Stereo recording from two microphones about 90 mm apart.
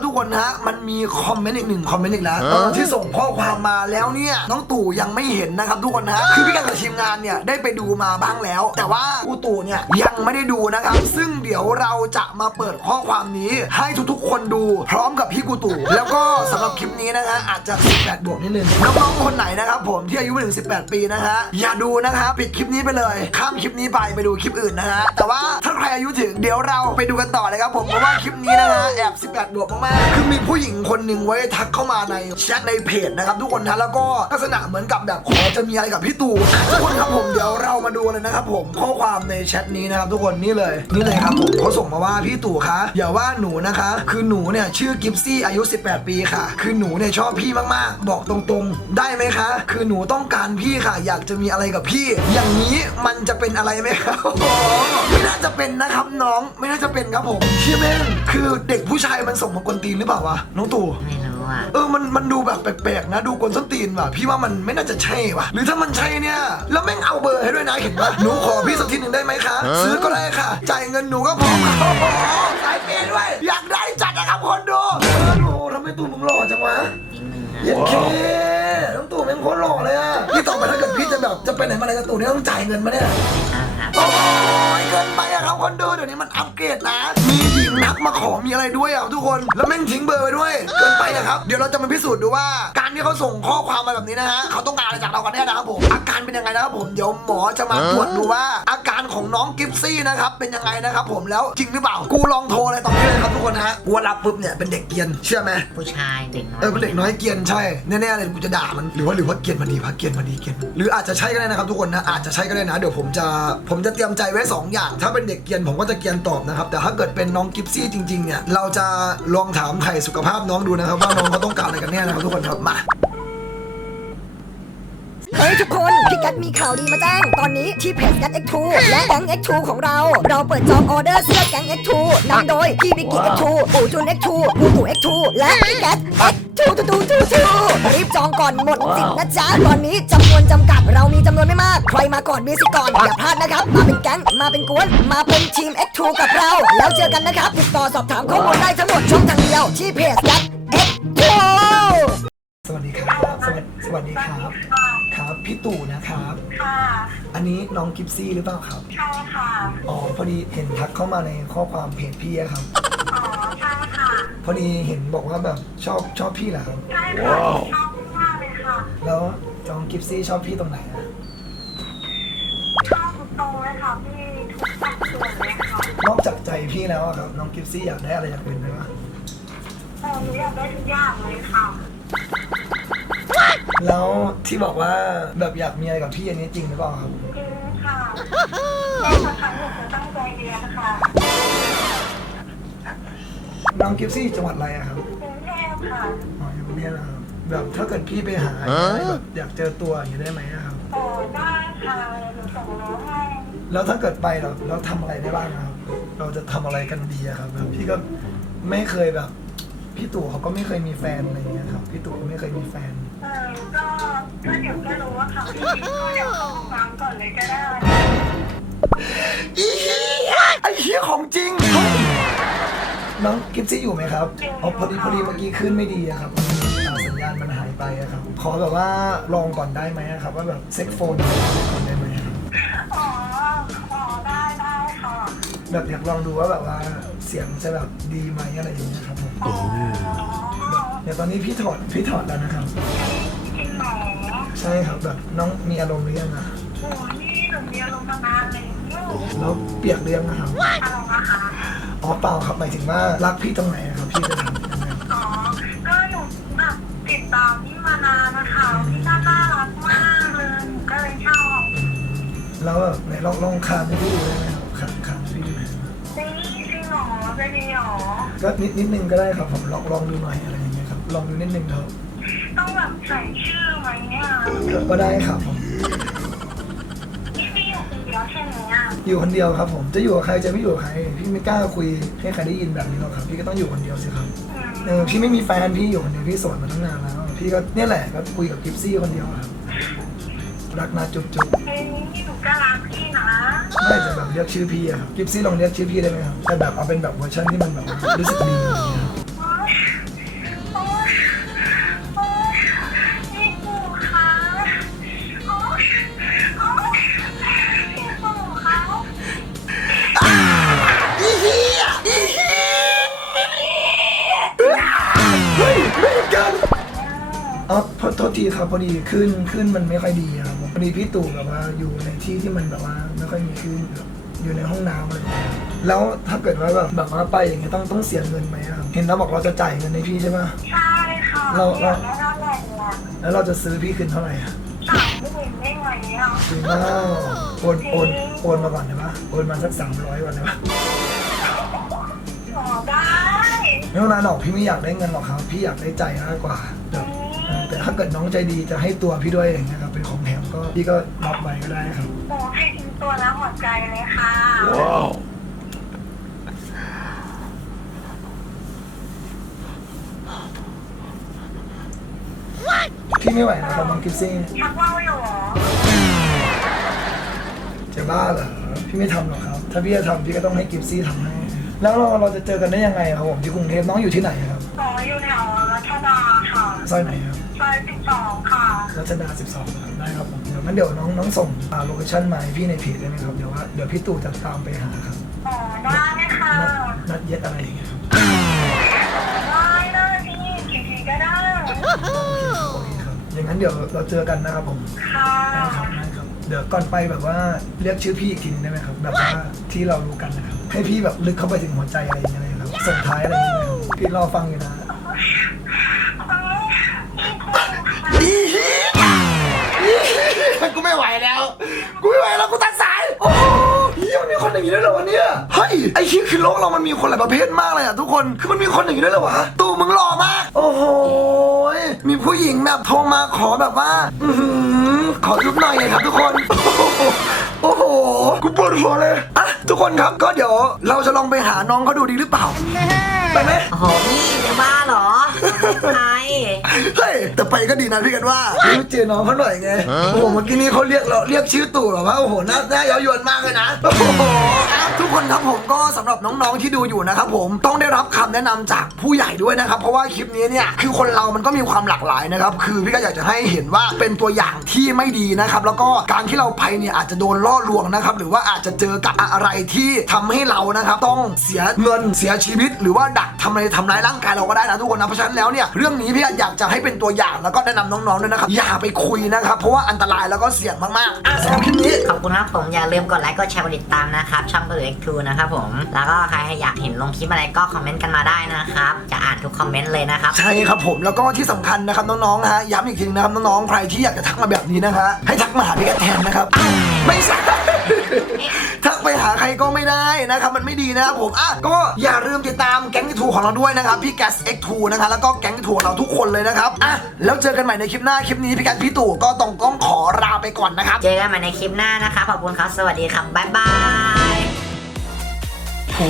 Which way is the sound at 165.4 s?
15° left (ahead or behind).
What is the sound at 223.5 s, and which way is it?
Speech, 15° left (ahead or behind).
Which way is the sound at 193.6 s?
Centre (ahead or behind).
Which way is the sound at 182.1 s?
Centre (ahead or behind).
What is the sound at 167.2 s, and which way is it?
Speech, centre (ahead or behind).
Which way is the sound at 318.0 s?
15° left (ahead or behind).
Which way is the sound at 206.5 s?
5° left (ahead or behind).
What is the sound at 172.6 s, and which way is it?
Plop, centre (ahead or behind).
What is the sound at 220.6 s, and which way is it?
Speech, 15° right (ahead or behind).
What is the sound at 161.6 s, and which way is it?
Speech, 30° left (ahead or behind).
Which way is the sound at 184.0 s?
10° left (ahead or behind).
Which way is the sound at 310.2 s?
Centre (ahead or behind).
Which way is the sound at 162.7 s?
Centre (ahead or behind).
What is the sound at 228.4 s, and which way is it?
Speech, 15° left (ahead or behind).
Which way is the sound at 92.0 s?
10° right (ahead or behind).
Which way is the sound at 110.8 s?
5° right (ahead or behind).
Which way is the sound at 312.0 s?
15° right (ahead or behind).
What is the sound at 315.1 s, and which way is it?
Music, centre (ahead or behind).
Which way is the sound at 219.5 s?
Centre (ahead or behind).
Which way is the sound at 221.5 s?
Centre (ahead or behind).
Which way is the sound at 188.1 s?
Centre (ahead or behind).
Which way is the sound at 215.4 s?
Centre (ahead or behind).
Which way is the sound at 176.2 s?
20° left (ahead or behind).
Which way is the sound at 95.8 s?
Centre (ahead or behind).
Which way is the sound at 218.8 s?
Centre (ahead or behind).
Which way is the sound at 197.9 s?
10° left (ahead or behind).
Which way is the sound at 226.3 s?
Centre (ahead or behind).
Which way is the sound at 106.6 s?
5° right (ahead or behind).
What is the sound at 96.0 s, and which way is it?
Speech, 15° right (ahead or behind).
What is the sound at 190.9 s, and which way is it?
Music, centre (ahead or behind).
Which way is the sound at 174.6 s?
Centre (ahead or behind).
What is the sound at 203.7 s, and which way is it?
Speech, 10° left (ahead or behind).